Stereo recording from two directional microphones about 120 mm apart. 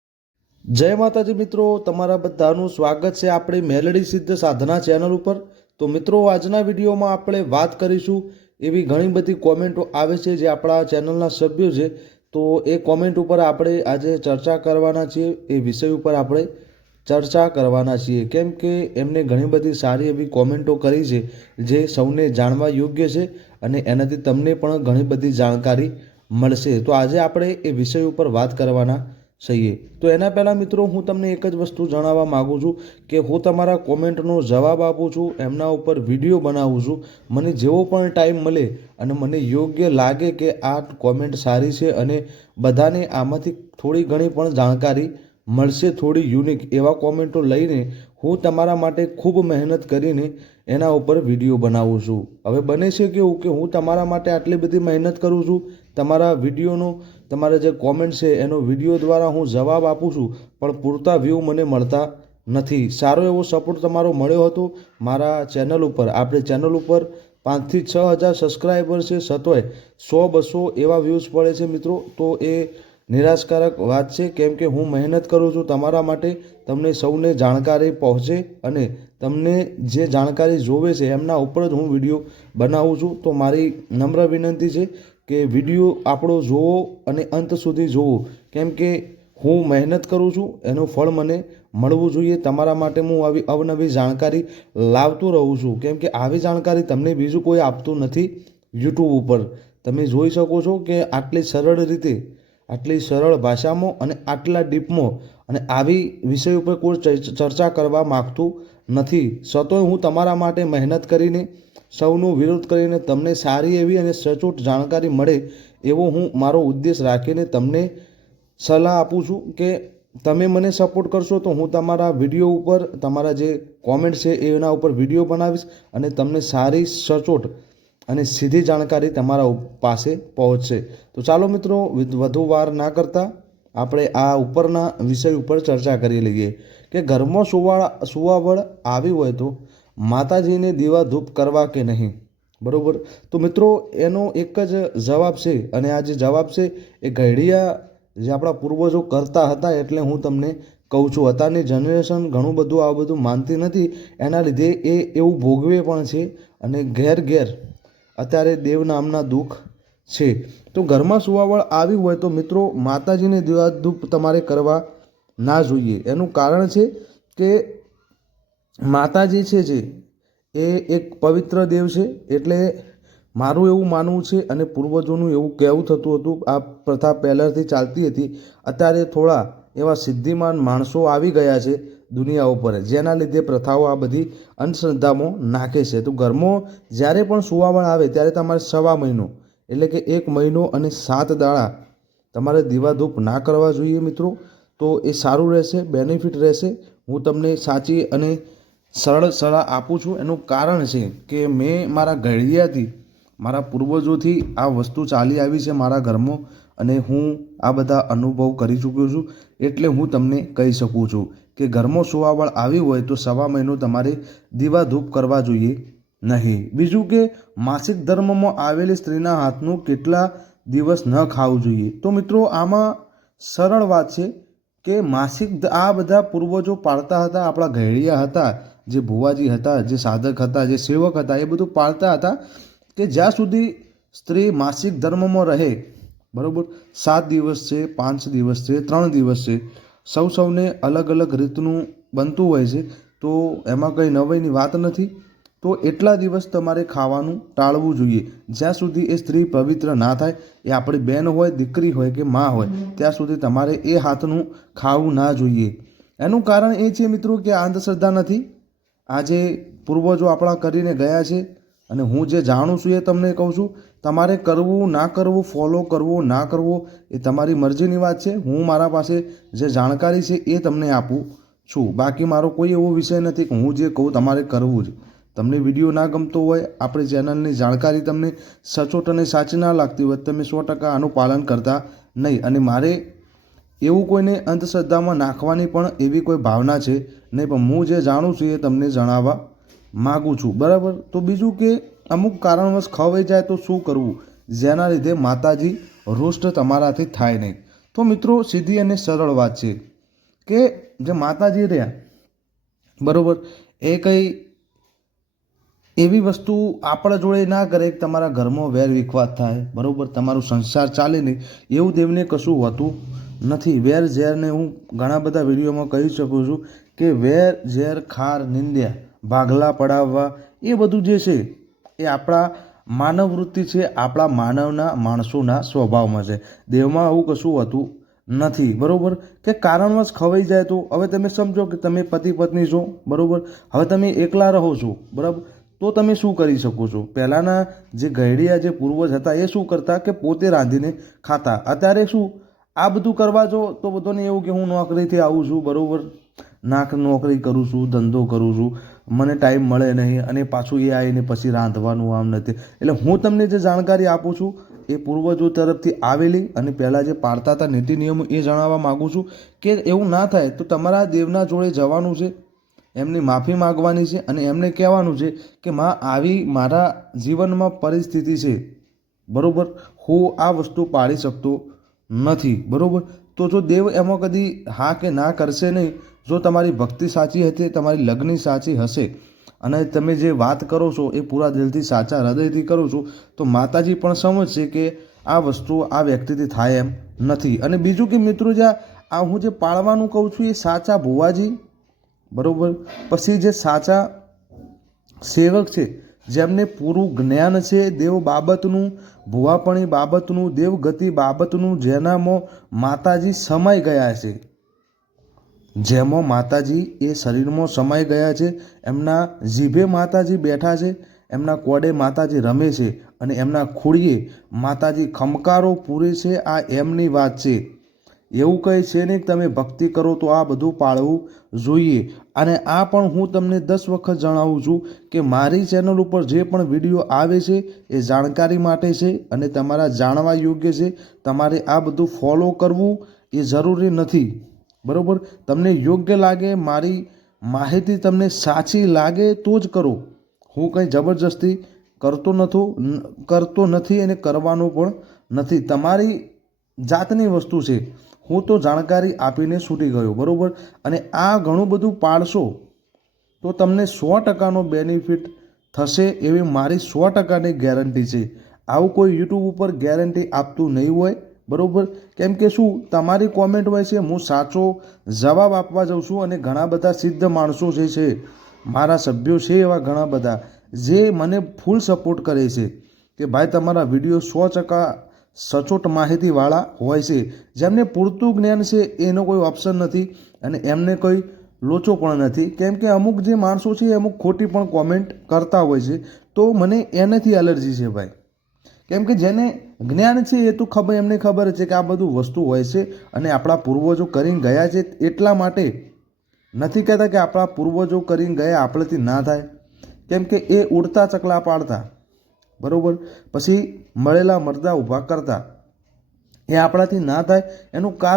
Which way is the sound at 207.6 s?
35° right (ahead or behind).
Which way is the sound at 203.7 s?
30° right (ahead or behind).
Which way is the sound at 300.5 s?
35° right (ahead or behind).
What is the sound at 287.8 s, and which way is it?
Speech, 30° right (ahead or behind).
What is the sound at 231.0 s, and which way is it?
A man's voice, 40° right (ahead or behind).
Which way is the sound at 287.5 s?
20° right (ahead or behind).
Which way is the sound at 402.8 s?
30° right (ahead or behind).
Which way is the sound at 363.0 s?
30° right (ahead or behind).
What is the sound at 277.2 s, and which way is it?
Speech, 35° right (ahead or behind).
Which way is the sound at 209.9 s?
30° right (ahead or behind).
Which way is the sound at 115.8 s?
45° right (ahead or behind).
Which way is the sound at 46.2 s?
50° right (ahead or behind).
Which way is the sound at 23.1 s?
55° right (ahead or behind).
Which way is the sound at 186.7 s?
30° right (ahead or behind).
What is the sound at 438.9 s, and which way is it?
Speech, 40° right (ahead or behind).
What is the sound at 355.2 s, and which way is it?
Speech, 15° right (ahead or behind).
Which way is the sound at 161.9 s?
20° right (ahead or behind).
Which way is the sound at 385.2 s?
30° right (ahead or behind).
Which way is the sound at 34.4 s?
50° right (ahead or behind).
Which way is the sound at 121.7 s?
45° right (ahead or behind).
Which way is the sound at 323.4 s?
10° right (ahead or behind).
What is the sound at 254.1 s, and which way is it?
A man's voice, 30° right (ahead or behind).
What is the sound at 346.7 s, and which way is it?
A man's voice, 20° right (ahead or behind).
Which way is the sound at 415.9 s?
30° right (ahead or behind).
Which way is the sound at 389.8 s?
20° right (ahead or behind).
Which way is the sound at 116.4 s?
45° right (ahead or behind).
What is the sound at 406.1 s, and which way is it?
Speech, 15° right (ahead or behind).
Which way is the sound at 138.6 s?
35° right (ahead or behind).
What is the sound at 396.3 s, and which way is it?
Speech, 30° right (ahead or behind).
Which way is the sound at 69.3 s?
50° right (ahead or behind).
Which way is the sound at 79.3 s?
35° right (ahead or behind).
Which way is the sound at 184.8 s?
35° right (ahead or behind).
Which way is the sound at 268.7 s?
35° right (ahead or behind).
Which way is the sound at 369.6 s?
25° right (ahead or behind).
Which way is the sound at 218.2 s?
10° right (ahead or behind).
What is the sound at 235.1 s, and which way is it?
A man's voice, 20° right (ahead or behind).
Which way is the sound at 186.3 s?
15° right (ahead or behind).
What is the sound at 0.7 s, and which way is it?
Speech, 55° right (ahead or behind).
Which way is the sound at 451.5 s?
20° right (ahead or behind).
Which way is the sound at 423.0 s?
30° right (ahead or behind).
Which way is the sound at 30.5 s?
45° right (ahead or behind).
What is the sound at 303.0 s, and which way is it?
A man's voice, 35° right (ahead or behind).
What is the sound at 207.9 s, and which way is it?
A man's voice, 30° right (ahead or behind).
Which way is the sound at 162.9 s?
40° right (ahead or behind).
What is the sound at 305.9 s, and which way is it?
A man's voice, 35° right (ahead or behind).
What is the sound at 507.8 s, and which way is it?
Speech, 15° right (ahead or behind).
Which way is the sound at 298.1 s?
35° right (ahead or behind).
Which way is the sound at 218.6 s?
25° right (ahead or behind).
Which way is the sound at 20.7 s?
60° right (ahead or behind).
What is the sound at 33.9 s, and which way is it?
Speech, 45° right (ahead or behind).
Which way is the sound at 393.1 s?
25° right (ahead or behind).